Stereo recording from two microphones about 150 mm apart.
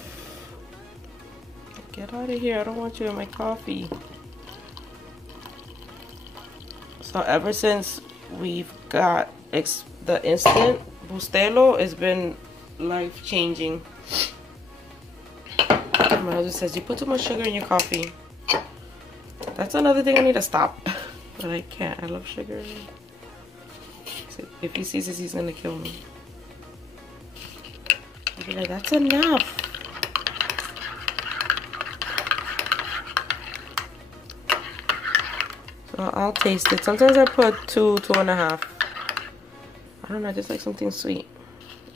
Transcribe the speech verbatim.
Get out of here. I don't want you in my coffee. So ever since we've got ex the instant Bustelo, it's been life changing. My husband says, you put too much sugar in your coffee. That's another thing I need to stop. But I can't. I love sugar. So if he sees this, he's gonna kill me. I'll be like, that's enough. So I'll taste it. Sometimes I put two, two and a half. I don't know, I just like something sweet.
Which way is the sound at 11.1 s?
20° right (ahead or behind).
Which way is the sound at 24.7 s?
35° right (ahead or behind).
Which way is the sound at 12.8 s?
40° right (ahead or behind).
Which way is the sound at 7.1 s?
15° right (ahead or behind).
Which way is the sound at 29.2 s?
5° right (ahead or behind).